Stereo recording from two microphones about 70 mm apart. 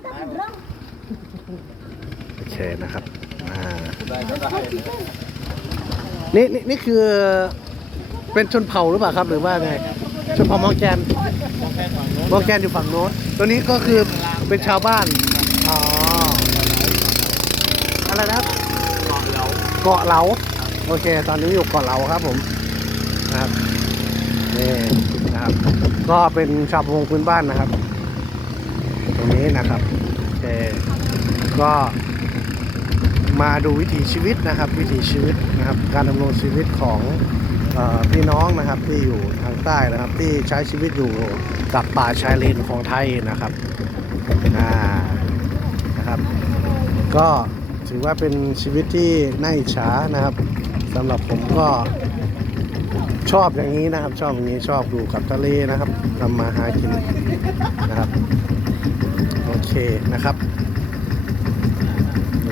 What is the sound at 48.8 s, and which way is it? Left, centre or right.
Speech, right.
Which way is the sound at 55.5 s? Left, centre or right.
Right.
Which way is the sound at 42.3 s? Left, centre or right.
Right.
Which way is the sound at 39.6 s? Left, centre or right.
Right.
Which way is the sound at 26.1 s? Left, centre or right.
Centre.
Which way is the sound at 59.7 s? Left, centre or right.
Right.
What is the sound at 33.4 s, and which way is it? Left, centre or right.
Speech, centre.